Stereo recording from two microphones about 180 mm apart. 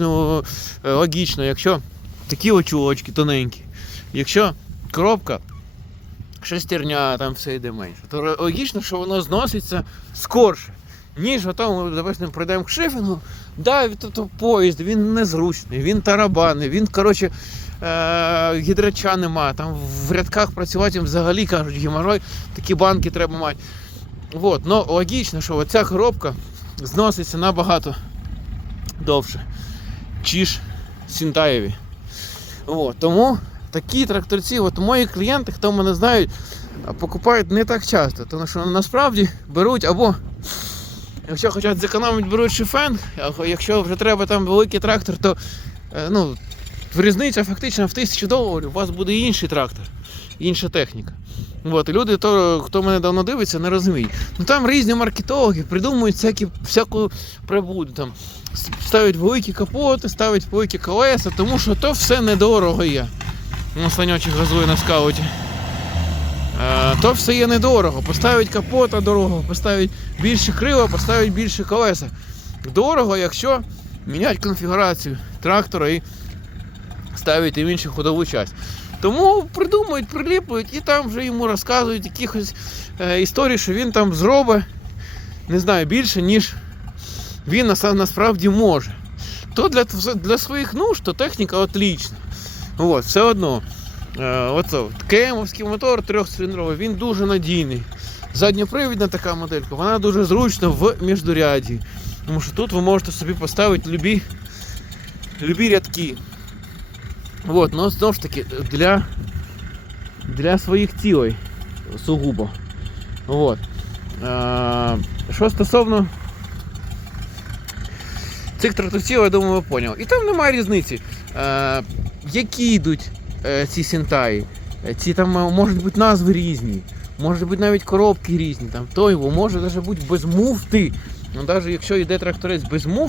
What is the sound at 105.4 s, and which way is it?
Speech, 10° right (ahead or behind).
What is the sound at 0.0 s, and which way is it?
Speech, 5° right (ahead or behind).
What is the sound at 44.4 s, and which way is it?
Speech, 15° right (ahead or behind).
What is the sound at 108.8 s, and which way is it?
Speech, 10° left (ahead or behind).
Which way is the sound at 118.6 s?
Centre (ahead or behind).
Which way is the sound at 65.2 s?
35° right (ahead or behind).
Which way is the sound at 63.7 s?
Centre (ahead or behind).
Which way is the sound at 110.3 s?
15° left (ahead or behind).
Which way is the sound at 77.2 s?
5° right (ahead or behind).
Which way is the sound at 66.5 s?
5° right (ahead or behind).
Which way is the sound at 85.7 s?
5° right (ahead or behind).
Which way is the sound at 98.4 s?
20° right (ahead or behind).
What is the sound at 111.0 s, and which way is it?
Speech, 15° left (ahead or behind).